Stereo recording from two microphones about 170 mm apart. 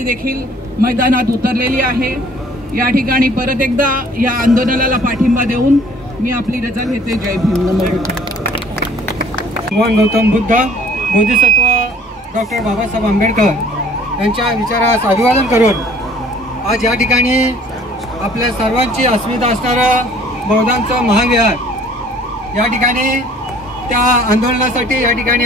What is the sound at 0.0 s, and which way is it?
A man's voice, 60° right (ahead or behind).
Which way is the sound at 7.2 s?
Centre (ahead or behind).